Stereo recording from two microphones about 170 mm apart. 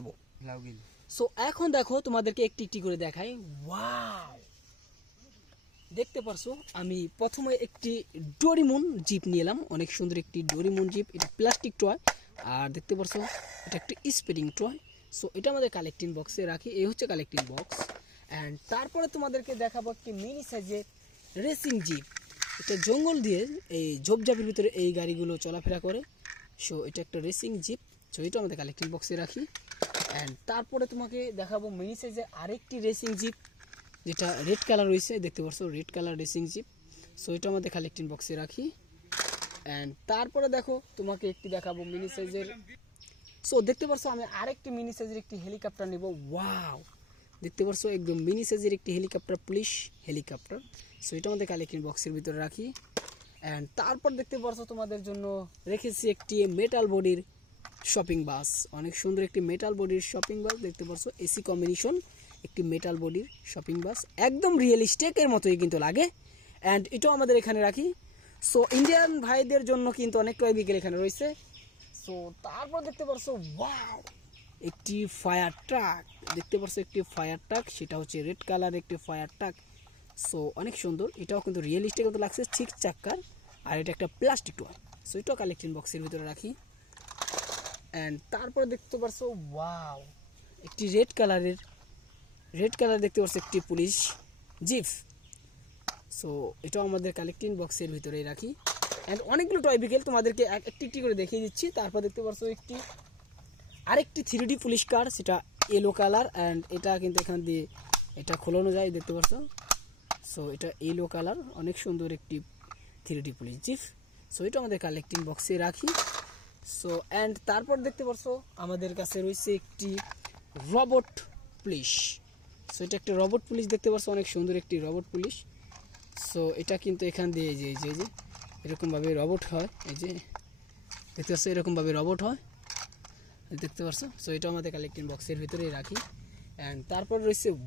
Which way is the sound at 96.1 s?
45° left (ahead or behind).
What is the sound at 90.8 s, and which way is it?
Speech, 60° left (ahead or behind).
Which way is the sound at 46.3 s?
60° left (ahead or behind).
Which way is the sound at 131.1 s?
45° left (ahead or behind).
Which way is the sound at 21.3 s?
65° left (ahead or behind).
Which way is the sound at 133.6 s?
50° left (ahead or behind).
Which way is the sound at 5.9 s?
35° left (ahead or behind).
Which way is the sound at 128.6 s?
50° left (ahead or behind).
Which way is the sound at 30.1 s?
60° left (ahead or behind).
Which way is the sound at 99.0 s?
55° left (ahead or behind).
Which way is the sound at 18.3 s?
60° left (ahead or behind).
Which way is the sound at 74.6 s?
40° left (ahead or behind).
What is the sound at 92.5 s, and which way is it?
Speech, 50° left (ahead or behind).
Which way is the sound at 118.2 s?
35° left (ahead or behind).